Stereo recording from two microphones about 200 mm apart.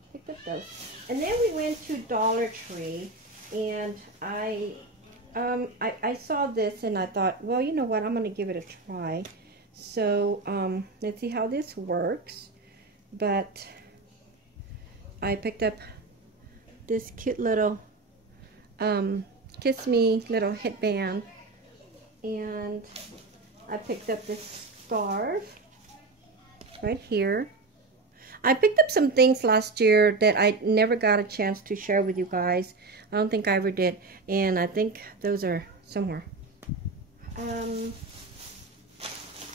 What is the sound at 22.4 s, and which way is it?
A woman's voice, 45° right (ahead or behind).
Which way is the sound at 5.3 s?
45° right (ahead or behind).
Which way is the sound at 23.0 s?
30° right (ahead or behind).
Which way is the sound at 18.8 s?
55° right (ahead or behind).